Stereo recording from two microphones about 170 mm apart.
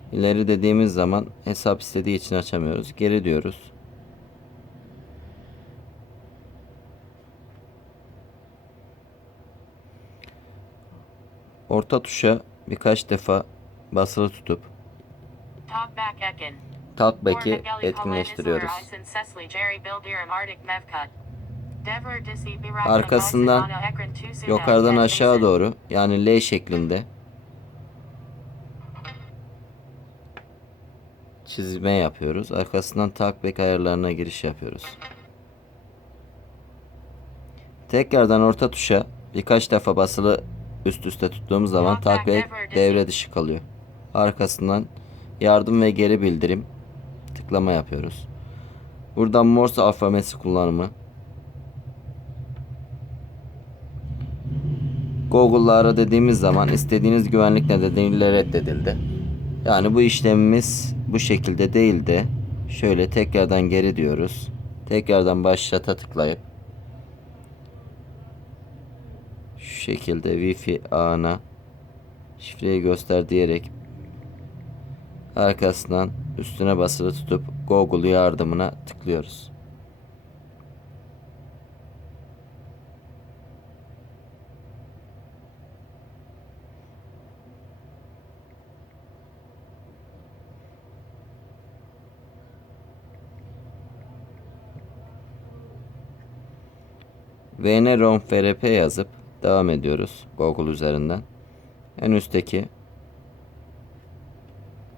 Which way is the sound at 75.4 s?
40° left (ahead or behind).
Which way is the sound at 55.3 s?
40° left (ahead or behind).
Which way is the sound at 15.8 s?
10° left (ahead or behind).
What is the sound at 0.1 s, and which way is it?
Speech, 35° left (ahead or behind).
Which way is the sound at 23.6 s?
15° left (ahead or behind).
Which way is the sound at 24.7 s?
40° left (ahead or behind).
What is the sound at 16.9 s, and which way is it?
A woman's voice, 25° left (ahead or behind).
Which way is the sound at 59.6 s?
30° left (ahead or behind).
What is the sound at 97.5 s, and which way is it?
Speech, 35° left (ahead or behind).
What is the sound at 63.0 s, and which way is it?
Speech, 45° left (ahead or behind).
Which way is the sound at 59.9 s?
45° left (ahead or behind).